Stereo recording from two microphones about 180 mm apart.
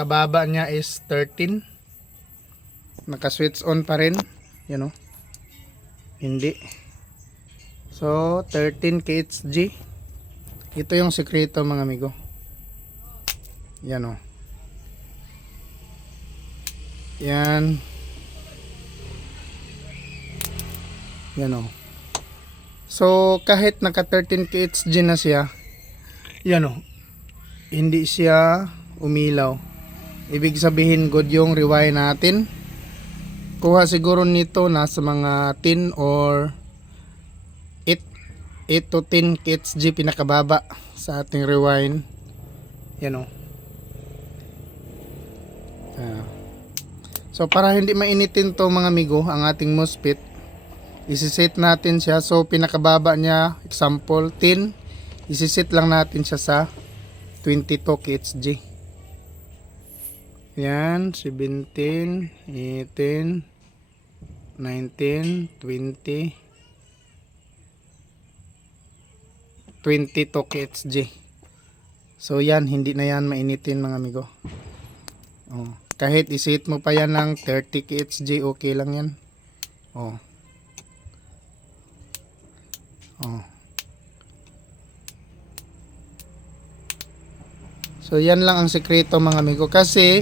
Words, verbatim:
Baba niya is thirteen. Naka-switch on pa rin. You know. Hindi. So, thirteen K H G. Ito yung sekreto mga amigo. Yan o. Yan. Yan o. So, kahit naka thirteen K H G na siya, yan o, hindi siya umilaw. Ibig sabihin, good yung rewind natin. Kuha siguro nito nasa mga ten or eight to ten K H G pinakababa sa ating rewind. Yan o. Uh, so, para hindi mainitin to mga amigo, ang ating MOSFET, isiset natin siya. So pinakababa niya, example ten, isiset lang natin siya sa twenty-two K H G. Yan, seventeen, eighteen, nineteen, twenty, twenty-two K H G. So yan, hindi na yan mainitin mga amigo. Oh, kahit iset mo pa yan ng thirty K H G, okay lang yan. Oh. Oh. So yan lang ang sekreto mga amigo, kasi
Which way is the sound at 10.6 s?
25° right (ahead or behind).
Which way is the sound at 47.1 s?
25° right (ahead or behind).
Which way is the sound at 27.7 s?
20° right (ahead or behind).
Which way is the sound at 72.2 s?
20° right (ahead or behind).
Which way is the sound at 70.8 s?
25° right (ahead or behind).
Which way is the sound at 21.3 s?
25° right (ahead or behind).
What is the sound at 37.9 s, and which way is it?
Speech, 30° right (ahead or behind).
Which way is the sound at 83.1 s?
25° right (ahead or behind).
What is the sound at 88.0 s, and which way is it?
Speech, 25° right (ahead or behind).